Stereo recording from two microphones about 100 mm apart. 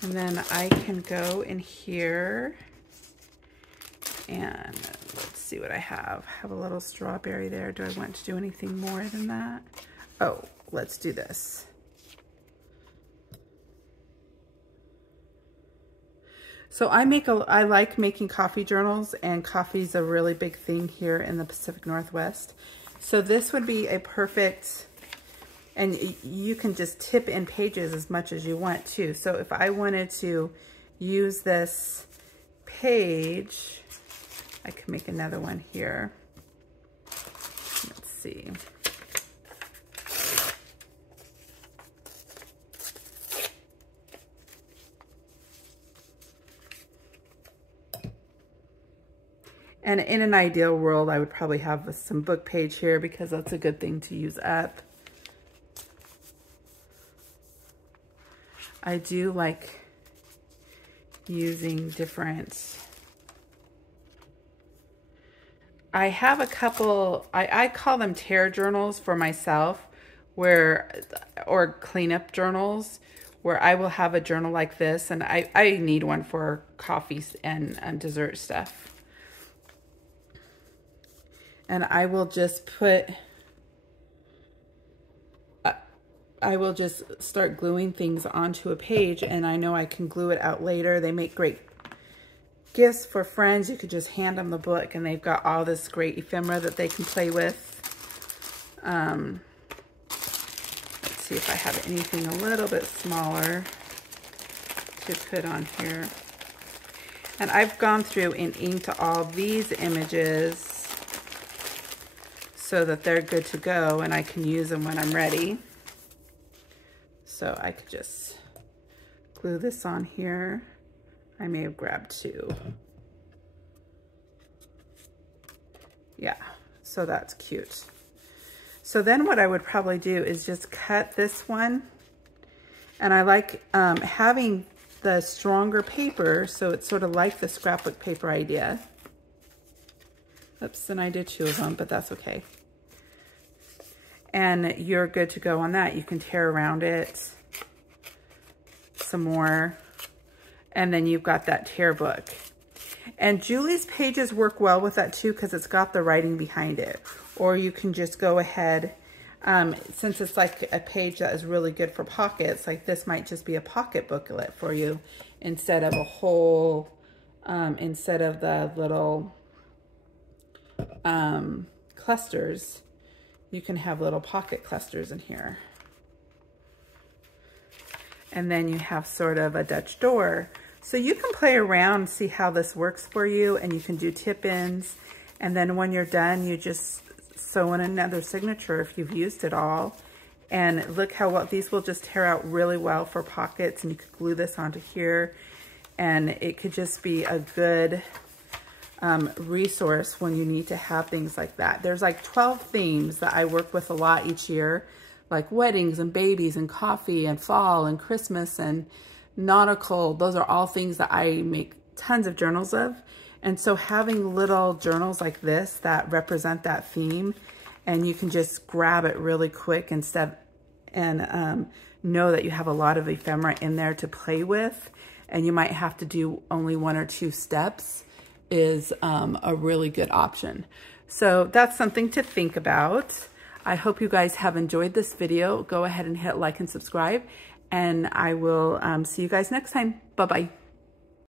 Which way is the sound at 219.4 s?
30° right (ahead or behind).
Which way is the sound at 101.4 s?
5° right (ahead or behind).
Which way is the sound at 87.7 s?
65° right (ahead or behind).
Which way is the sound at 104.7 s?
5° right (ahead or behind).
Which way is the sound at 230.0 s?
70° right (ahead or behind).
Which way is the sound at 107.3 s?
5° right (ahead or behind).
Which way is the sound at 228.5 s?
65° right (ahead or behind).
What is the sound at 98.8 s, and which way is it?
Speech, 5° left (ahead or behind).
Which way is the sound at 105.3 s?
10° right (ahead or behind).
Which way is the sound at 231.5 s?
Centre (ahead or behind).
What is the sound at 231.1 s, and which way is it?
A woman's voice, 20° left (ahead or behind).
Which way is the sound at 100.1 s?
45° left (ahead or behind).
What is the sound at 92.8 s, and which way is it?
A woman's voice, 35° right (ahead or behind).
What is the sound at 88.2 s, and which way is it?
Speech, 80° right.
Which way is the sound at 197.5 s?
25° right (ahead or behind).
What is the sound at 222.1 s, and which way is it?
Speech, 20° right (ahead or behind).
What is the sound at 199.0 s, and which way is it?
Speech, 45° right (ahead or behind).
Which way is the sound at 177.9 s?
15° right (ahead or behind).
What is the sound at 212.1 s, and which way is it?
Speech, 25° right (ahead or behind).